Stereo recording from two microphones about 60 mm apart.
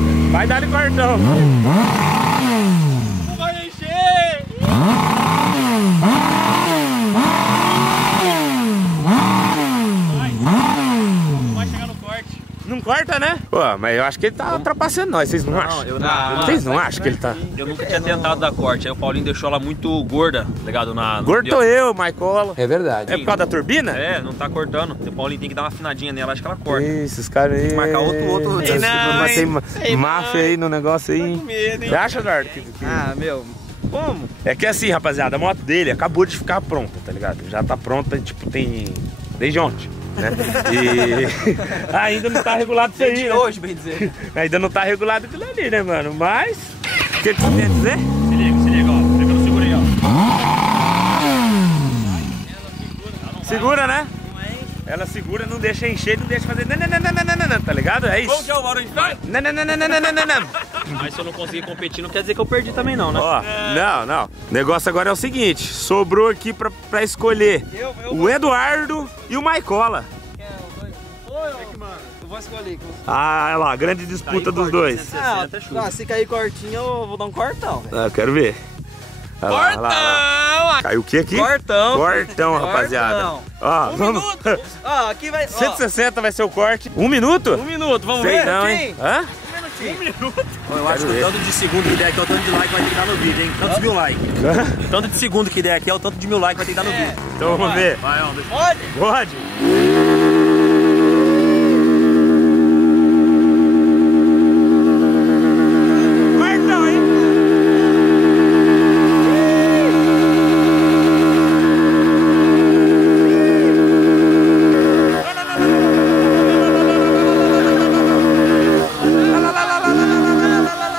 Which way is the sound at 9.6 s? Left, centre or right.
Centre.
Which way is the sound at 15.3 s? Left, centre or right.
Centre.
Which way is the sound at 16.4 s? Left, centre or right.
Centre.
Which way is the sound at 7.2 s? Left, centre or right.
Centre.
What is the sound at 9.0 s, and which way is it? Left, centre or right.
Vehicle, centre.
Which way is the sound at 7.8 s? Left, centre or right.
Centre.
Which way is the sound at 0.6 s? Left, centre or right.
Centre.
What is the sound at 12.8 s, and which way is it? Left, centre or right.
Speech, centre.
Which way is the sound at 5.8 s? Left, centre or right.
Centre.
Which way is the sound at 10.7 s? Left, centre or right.
Centre.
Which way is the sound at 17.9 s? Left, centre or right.
Centre.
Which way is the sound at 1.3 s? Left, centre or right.
Centre.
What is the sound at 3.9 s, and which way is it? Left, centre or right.
Vehicle, centre.